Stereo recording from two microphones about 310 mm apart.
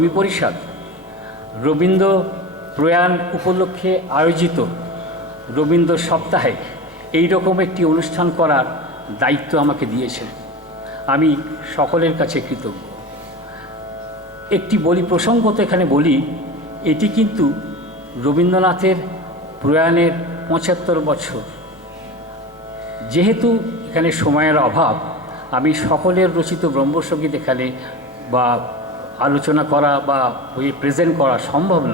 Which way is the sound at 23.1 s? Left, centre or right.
Centre.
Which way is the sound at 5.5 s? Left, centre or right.
Centre.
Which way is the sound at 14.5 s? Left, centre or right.
Centre.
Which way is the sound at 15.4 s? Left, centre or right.
Right.